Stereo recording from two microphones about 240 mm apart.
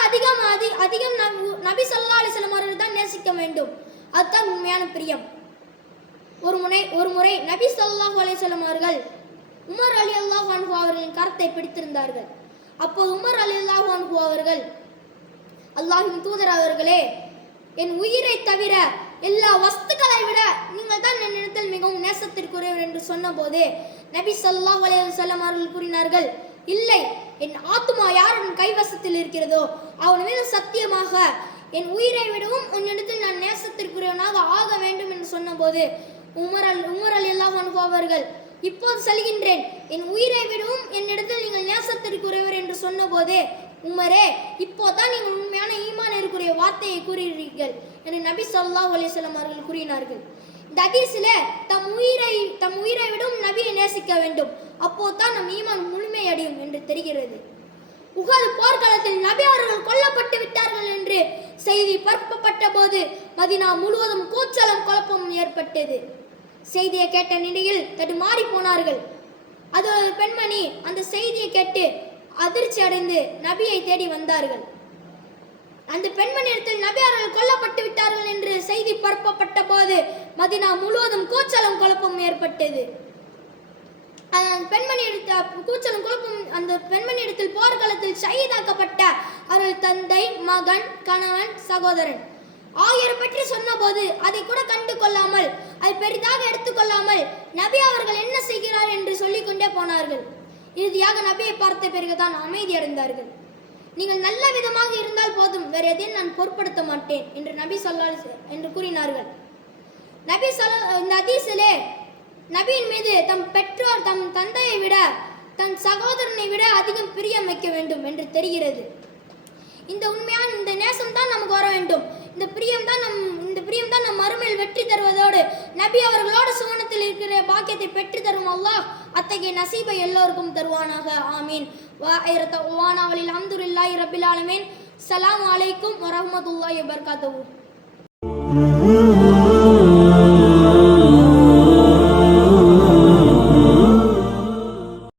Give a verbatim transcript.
அதிகம் அதி அதிகம் நபி ஸல்லல்லாஹு அலைஹி வஸல்லம் அவர்கள் தான் நேசிக்க வேண்டும். அதுதான் உண்மையான பிரியம். ஒரு முறை ஒரு முறை நபி ஸல்லல்லாஹு அலைஹி வஸல்லம் அவர்கள் உமர் ரலியல்லாஹு அன்ஹு அவர்களின் கரத்தை பிடித்திருந்தார்கள். அப்போது உமர் ரலியல்லாஹு அன்ஹு அவர்கள், அல்லாஹ்வின் தூதர் அவர்களே, என் உயிரை தவிர எல்லா வஸ்துக்களை விட நீங்கள் தான் என்னிடத்தில் மிகவும் நேசத்திற்குரியவர் என்று சொன்னபோது நபி ஸல்லல்லாஹு அலைஹி வஸல்லம் அவர்கள் கூறினார்கள், இல்லை, என் ஆத்மா யாருடன் கைவசத்தில் இருக்கிறதோ அவன் மீது சத்தியமாக என் உயிரை விடவும் உன்னிடத்தில் நான் நேசத்திற்குரியவனாக ஆக வேண்டும் என்று சொன்னபோது உமர் அல் உமர் ரலியல்லாஹு அன்ஹு அவர்கள், இப்போது சொல்கின்றேன், என் உயிரை விடவும் என்னிடத்தில் நீங்கள் நேசத்திற்குரியவர் என்று சொன்னபோது உமரே, இப்போதான் நீங்கள் உண்மையான ஈமானிற்குரிய வார்த்தையை கூறுகிறீர்கள் என்று நபி ஸல்லல்லாஹு அலைஹி வஸல்லம் அவர்கள் கூறினார்கள். இந்த ஹதீஸிலே தம் உயிரை தம் உயிரை விடவும் நபியை நேசிக்க வேண்டும், அப்போதான் நம் ஈமான் முழுமையடையும் என்று தெரிகிறது. உஹது போர்க்களத்தில் நபி அவர்கள் கொல்லப்பட்டு விட்டார்கள் என்று செய்தி பரப்பப்பட்ட போது மதீனா முழுவதும் கூச்சலும் குழப்பமும் ஏற்பட்டது. செய்தியை கேட்ட நிலையில் தடுமாறி போனார்கள். அது ஒரு பெண்மணி அந்த செய்தியை கேட்டு அதிர்ச்சி அடைந்து நபியை தேடி வந்தார்கள். அந்த பெண்மணியிடத்தில் நபி அவர்கள் கொல்லப்பட்டு விட்டார்கள் என்று செய்தி பரப்பப்பட்ட போது மதீனா முழுவதும் கூச்சலும் குழப்பமும் ஏற்பட்டது. அந்த பெண்மணி எடுத்த கூச்சலும் குழப்பம் அந்த பெண்மணி இடத்தில் போர்க்களத்தில் ஷஹீதாக்கப்பட்ட அவர்கள் தந்தை, மகன், கணவன், சகோதரன் ஆகியோரை பற்றி சொன்னபோது அதை கூட கண்டு கொள்ளாமல், அதை பெரிதாக எடுத்துக்கொள்ளாமல் நபி அவர்கள் என்ன செய்கிறார் என்று சொல்லிக் கொண்டே போனார்கள். இறுதியாக நபியை பார்த்த பிறகுதான் அமைதி அடைந்தார்கள். நீங்கள் நல்ல விதமாக இருந்தால் போதும், வேறு எதையும் நான் பொருட்படுத்த மாட்டேன் என்று நபி ஸல்லல்லாஹு என்று கூறினார்கள். நபி ஸல்லல்லாஹு இந்த ஹதீஸிலே நபியின் மீது தம் பெற்றோர் தம் தந்தையை விட தன் சகோதரனை விட அதிகம் பிரியம் வைக்க வேண்டும் என்று தெரிகிறது. இந்த உண்மையான இந்த நேசம் தான் நமக்கு வர வேண்டும். இந்த பிரியம் தான் நம் இந்த பிரியம் தான் நம் மறுமையில் வெற்றி தருவதோடு நபி அவர்களோடு சுவனத்தில் இருக்கிற பாக்கியத்தை பெற்று தரும் அல்லாஹ் அத்தகைய நசீபை எல்லோருக்கும் தருவானாக. ஆமீன். வ அல்ஹம்துலில்லாஹி ரப்பில் ஆலமீன். ஸலாமு அலைக்கும் வ ரஹ்மத்துல்லாஹி வ பரகாத்துஹு.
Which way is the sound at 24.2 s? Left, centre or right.
Centre.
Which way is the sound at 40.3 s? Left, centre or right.
Left.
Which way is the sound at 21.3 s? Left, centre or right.
Left.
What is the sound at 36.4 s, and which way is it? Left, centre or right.
A woman's voice, left.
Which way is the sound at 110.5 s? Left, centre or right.
Left.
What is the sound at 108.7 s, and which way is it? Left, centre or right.
A woman's voice, left.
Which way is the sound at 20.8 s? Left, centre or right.
Left.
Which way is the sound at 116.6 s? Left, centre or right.
Left.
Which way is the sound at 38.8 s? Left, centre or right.
Left.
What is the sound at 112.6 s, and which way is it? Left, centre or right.
A woman's voice, left.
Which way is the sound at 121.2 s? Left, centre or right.
Left.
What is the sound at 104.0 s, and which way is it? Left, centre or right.
A woman's voice, left.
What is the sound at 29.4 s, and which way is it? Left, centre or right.
A woman's voice, left.